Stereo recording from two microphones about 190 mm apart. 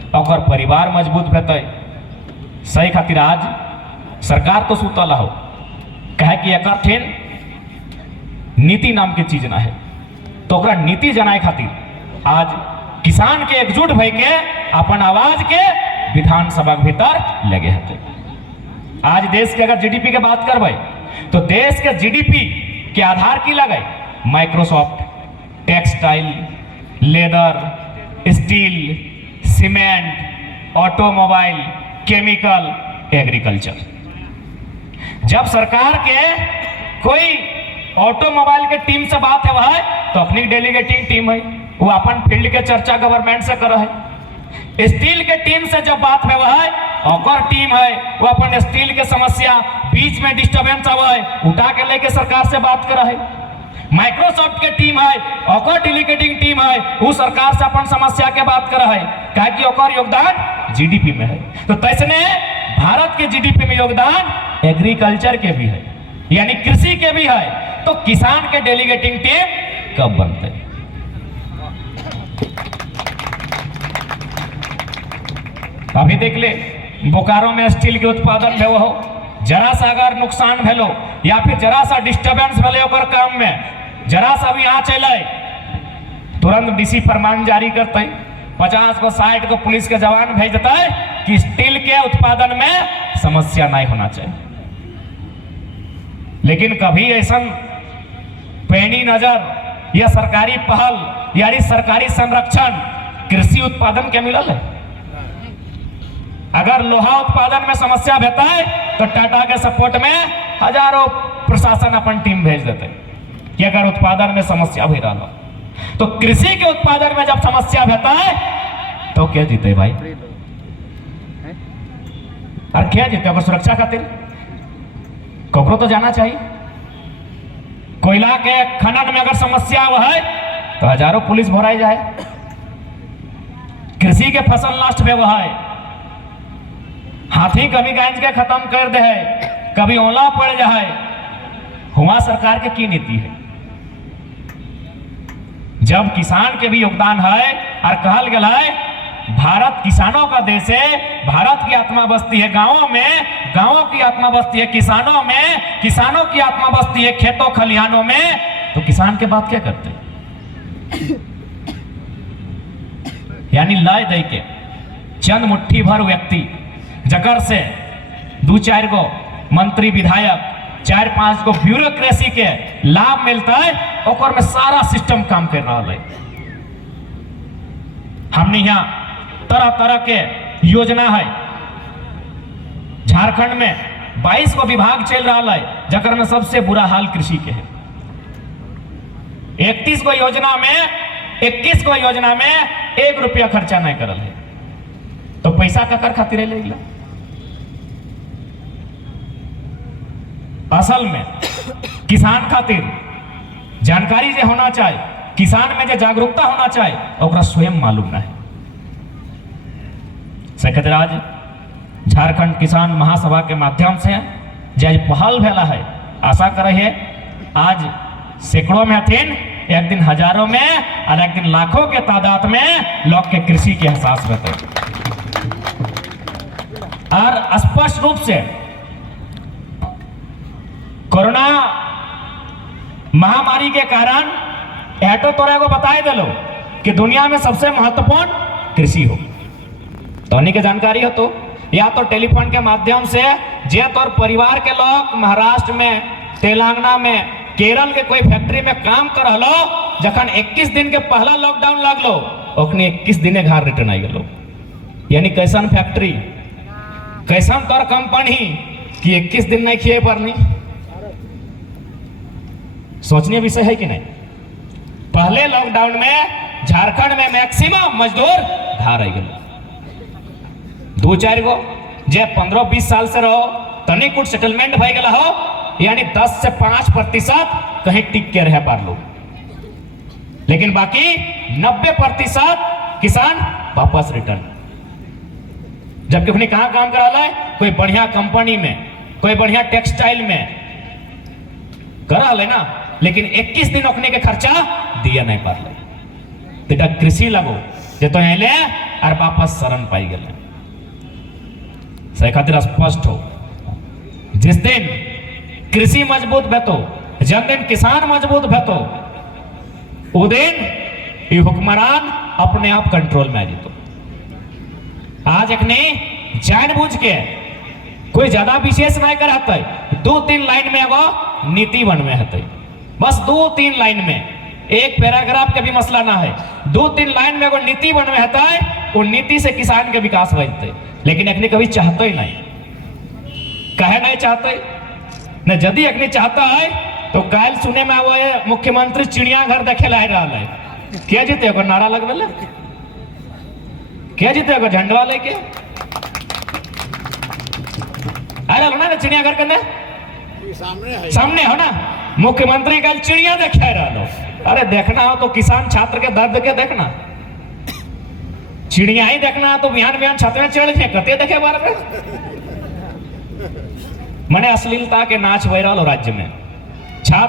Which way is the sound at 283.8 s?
55° right (ahead or behind).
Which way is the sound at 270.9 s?
55° right (ahead or behind).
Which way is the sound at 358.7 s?
50° right (ahead or behind).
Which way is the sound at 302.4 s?
50° right (ahead or behind).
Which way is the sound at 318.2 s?
50° right (ahead or behind).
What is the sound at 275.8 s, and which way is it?
A man's voice, 55° right (ahead or behind).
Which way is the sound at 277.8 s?
55° right (ahead or behind).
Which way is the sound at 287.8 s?
50° right (ahead or behind).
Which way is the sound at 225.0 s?
15° left (ahead or behind).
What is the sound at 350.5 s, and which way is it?
Speech, 40° right (ahead or behind).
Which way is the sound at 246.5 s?
50° right (ahead or behind).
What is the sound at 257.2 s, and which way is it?
A man's voice, 50° right (ahead or behind).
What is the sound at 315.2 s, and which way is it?
A man's voice, 50° right (ahead or behind).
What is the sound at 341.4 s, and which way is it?
A man's voice, 50° right (ahead or behind).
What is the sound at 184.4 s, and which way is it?
A man's voice, 40° right (ahead or behind).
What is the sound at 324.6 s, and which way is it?
A man's voice, 50° right (ahead or behind).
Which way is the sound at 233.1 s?
45° right (ahead or behind).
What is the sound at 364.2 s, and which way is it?
A man's voice, 50° right (ahead or behind).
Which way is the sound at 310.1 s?
50° right (ahead or behind).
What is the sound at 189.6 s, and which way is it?
A man's voice, 40° right (ahead or behind).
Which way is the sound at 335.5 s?
50° right (ahead or behind).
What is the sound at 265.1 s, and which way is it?
A man's voice, 60° right (ahead or behind).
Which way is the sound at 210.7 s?
45° right (ahead or behind).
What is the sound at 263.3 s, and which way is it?
A man's voice, 45° right (ahead or behind).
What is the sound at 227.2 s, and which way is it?
A man's voice, 45° right (ahead or behind).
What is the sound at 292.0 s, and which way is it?
A man's voice, 50° right (ahead or behind).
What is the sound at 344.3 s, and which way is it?
A man's voice, 50° right (ahead or behind).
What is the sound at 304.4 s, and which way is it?
A man's voice, 50° right (ahead or behind).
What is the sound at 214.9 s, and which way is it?
A man's voice, 45° right (ahead or behind).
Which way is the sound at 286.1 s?
50° right (ahead or behind).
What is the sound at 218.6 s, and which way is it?
A man's voice, 45° right (ahead or behind).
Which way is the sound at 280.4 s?
55° right (ahead or behind).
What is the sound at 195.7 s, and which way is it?
A man's voice, 40° right (ahead or behind).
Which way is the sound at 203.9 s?
45° right (ahead or behind).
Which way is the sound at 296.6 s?
50° right (ahead or behind).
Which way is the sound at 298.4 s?
50° right (ahead or behind).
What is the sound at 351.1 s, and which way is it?
A man's voice, 55° right (ahead or behind).